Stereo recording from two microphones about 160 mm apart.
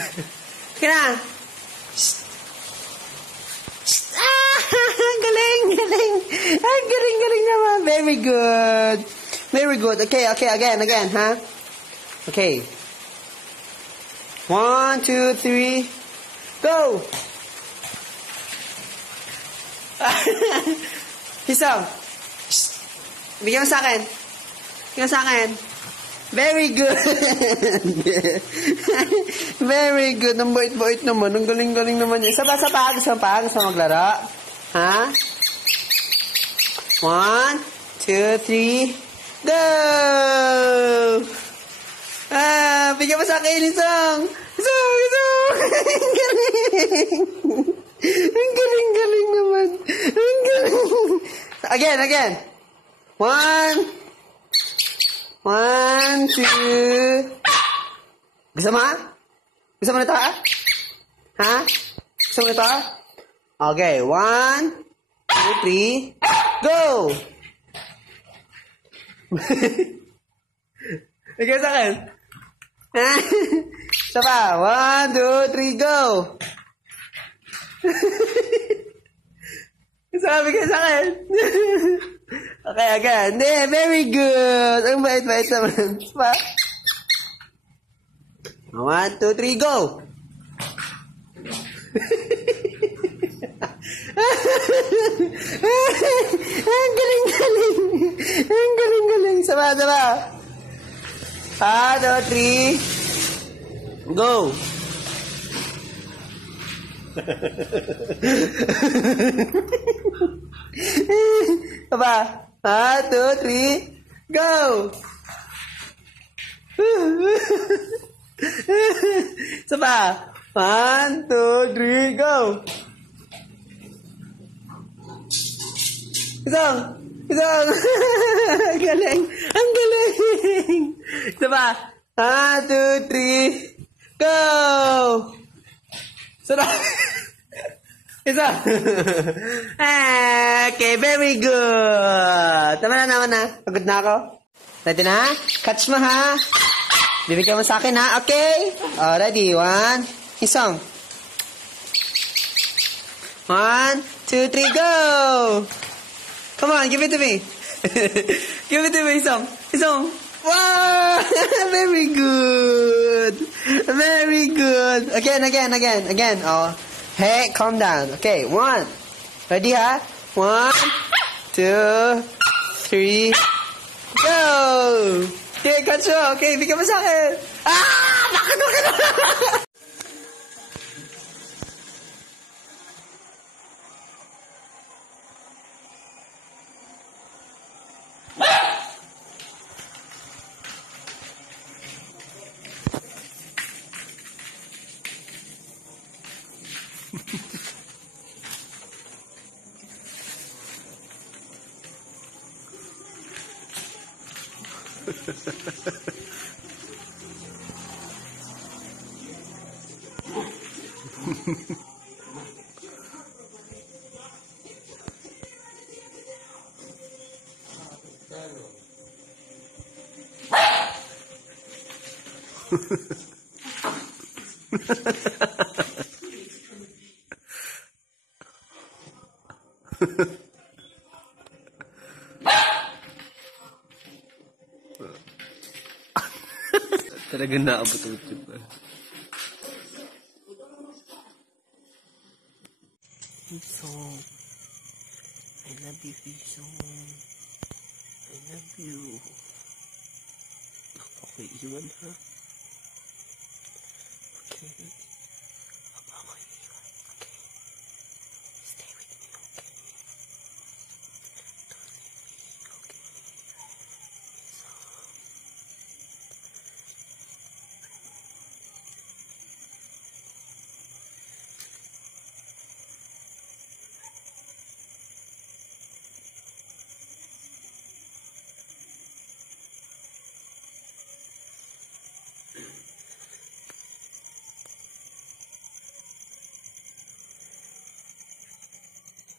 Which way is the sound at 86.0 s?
10° left (ahead or behind).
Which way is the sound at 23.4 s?
Centre (ahead or behind).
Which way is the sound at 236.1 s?
10° right (ahead or behind).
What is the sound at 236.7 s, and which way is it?
Chuckle, 10° right (ahead or behind).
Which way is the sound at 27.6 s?
15° right (ahead or behind).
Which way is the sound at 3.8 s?
5° right (ahead or behind).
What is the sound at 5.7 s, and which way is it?
Speech, 10° right (ahead or behind).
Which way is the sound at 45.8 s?
Centre (ahead or behind).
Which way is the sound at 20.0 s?
Centre (ahead or behind).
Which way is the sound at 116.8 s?
Centre (ahead or behind).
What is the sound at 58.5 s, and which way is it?
Speech, 15° right (ahead or behind).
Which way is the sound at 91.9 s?
10° right (ahead or behind).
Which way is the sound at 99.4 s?
25° left (ahead or behind).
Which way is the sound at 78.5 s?
Centre (ahead or behind).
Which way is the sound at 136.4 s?
5° left (ahead or behind).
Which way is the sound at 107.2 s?
Centre (ahead or behind).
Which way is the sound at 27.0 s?
25° right (ahead or behind).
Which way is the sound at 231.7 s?
Centre (ahead or behind).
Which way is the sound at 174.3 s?
Centre (ahead or behind).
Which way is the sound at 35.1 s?
15° left (ahead or behind).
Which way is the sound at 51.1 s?
Centre (ahead or behind).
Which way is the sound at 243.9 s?
Centre (ahead or behind).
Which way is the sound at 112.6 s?
Centre (ahead or behind).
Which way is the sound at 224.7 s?
10° right (ahead or behind).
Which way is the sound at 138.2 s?
10° left (ahead or behind).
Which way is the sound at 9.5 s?
5° right (ahead or behind).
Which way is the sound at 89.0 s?
5° right (ahead or behind).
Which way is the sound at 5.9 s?
Centre (ahead or behind).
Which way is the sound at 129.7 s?
30° left (ahead or behind).